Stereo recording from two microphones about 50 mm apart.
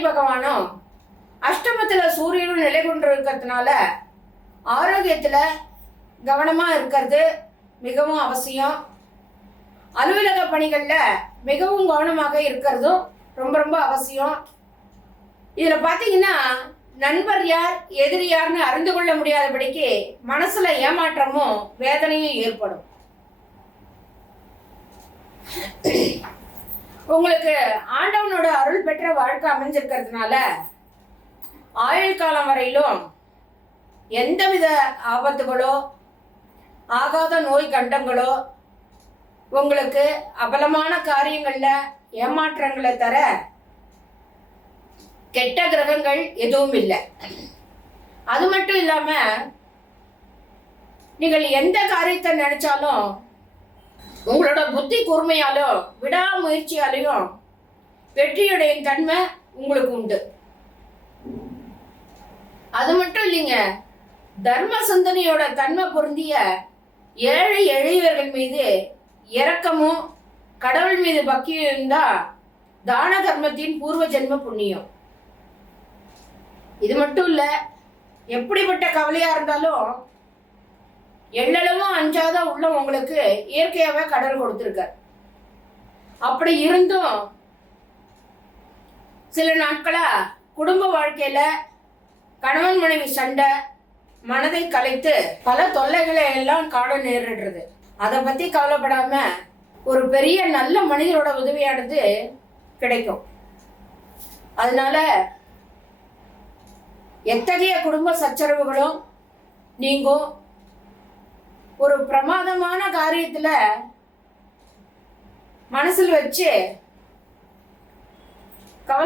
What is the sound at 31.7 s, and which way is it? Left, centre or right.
A woman's voice, centre.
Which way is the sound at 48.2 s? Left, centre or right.
Centre.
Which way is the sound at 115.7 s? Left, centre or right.
Centre.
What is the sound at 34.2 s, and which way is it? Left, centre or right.
A woman's voice, centre.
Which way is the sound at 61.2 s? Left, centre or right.
Right.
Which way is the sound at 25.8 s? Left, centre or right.
Centre.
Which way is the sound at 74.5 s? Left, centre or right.
Centre.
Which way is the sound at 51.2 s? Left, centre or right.
Centre.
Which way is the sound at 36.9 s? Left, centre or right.
Centre.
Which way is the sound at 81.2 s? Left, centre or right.
Centre.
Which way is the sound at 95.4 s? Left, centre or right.
Centre.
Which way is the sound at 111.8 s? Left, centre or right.
Centre.